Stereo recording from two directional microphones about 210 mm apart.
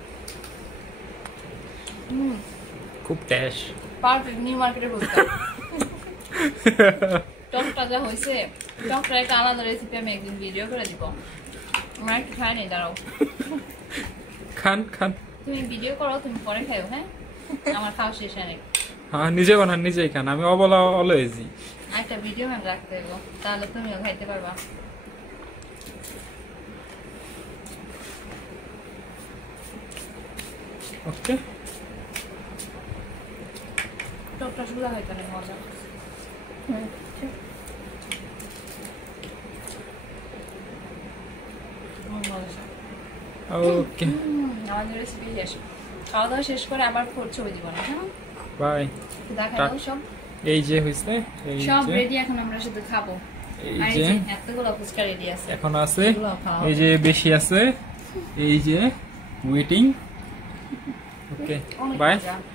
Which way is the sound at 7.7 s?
25° left (ahead or behind).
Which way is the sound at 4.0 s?
25° left (ahead or behind).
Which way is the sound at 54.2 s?
35° left (ahead or behind).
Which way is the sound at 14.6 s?
5° right (ahead or behind).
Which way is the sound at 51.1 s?
20° right (ahead or behind).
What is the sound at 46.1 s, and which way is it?
A woman's voice, 25° left (ahead or behind).